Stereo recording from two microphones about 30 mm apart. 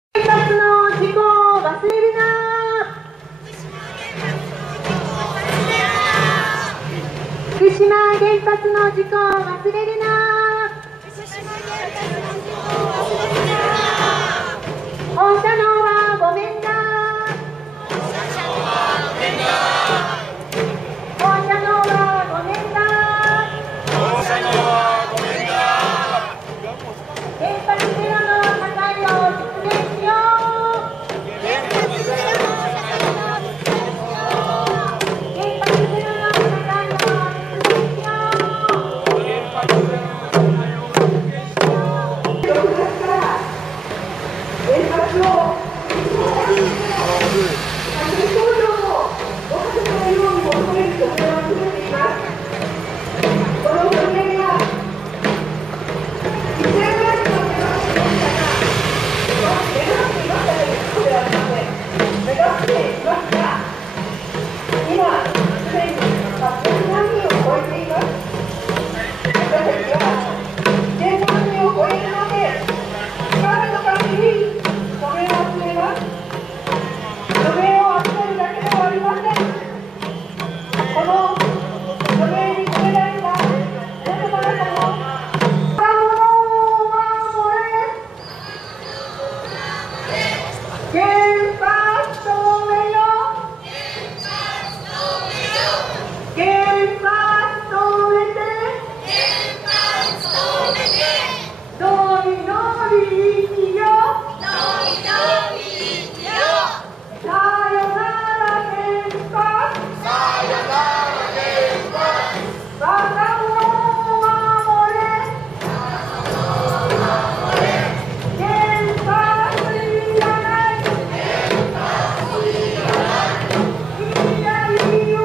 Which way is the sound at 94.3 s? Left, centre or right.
Centre.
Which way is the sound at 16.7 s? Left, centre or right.
Right.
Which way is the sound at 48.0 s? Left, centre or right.
Centre.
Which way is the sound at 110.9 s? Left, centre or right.
Centre.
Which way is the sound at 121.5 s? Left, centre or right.
Centre.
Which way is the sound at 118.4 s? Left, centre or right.
Centre.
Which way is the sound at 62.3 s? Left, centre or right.
Centre.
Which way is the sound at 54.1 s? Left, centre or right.
Centre.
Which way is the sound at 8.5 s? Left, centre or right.
Right.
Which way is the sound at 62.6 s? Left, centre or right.
Centre.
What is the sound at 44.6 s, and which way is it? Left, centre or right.
Vehicle, centre.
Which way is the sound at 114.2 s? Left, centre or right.
Centre.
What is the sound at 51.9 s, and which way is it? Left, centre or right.
Clip-clop, centre.